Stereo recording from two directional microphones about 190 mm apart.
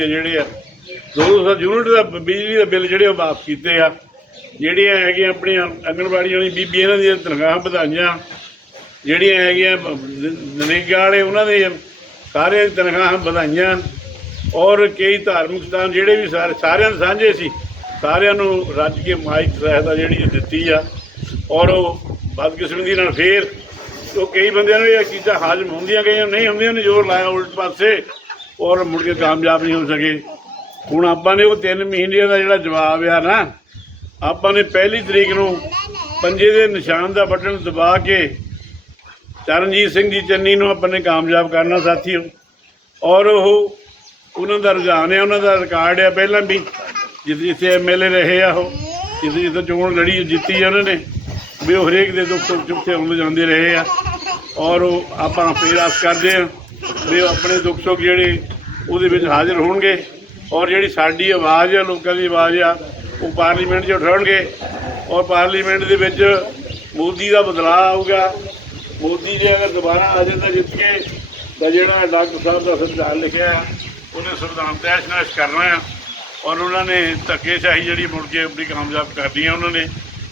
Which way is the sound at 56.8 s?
50° right (ahead or behind).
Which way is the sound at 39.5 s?
Centre (ahead or behind).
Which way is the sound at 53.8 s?
50° right (ahead or behind).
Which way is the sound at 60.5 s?
Centre (ahead or behind).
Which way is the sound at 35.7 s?
55° right (ahead or behind).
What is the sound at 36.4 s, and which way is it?
A man's voice, centre (ahead or behind).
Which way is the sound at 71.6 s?
30° left (ahead or behind).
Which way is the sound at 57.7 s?
5° right (ahead or behind).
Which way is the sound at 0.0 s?
5° right (ahead or behind).